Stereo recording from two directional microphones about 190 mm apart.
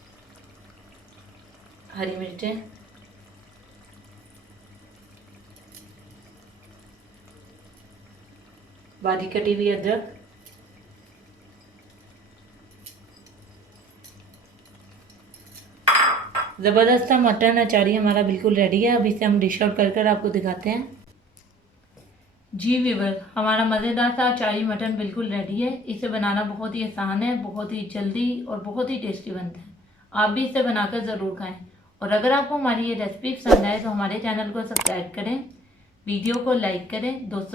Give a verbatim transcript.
हरी मिर्चें, बारीक कटी हुई अदरक, ज़बरदस्त मटन अचारी हमारा बिल्कुल रेडी है। अब इसे हम डिश आउट कर कर आपको दिखाते हैं। जी व्यूअर, हमारा मज़ेदार सा अचारी मटन बिल्कुल रेडी है। इसे बनाना बहुत ही आसान है, बहुत ही जल्दी और बहुत ही टेस्टी बनता है। आप भी इसे बनाकर ज़रूर खाएं। और अगर आपको हमारी ये रेसिपी पसंद आए तो हमारे चैनल को सब्सक्राइब करें, वीडियो को लाइक करें, दोस्तों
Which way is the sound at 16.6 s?
45° right (ahead or behind).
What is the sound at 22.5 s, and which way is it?
A woman's voice, 5° left (ahead or behind).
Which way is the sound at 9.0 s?
50° right (ahead or behind).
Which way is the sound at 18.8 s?
50° right (ahead or behind).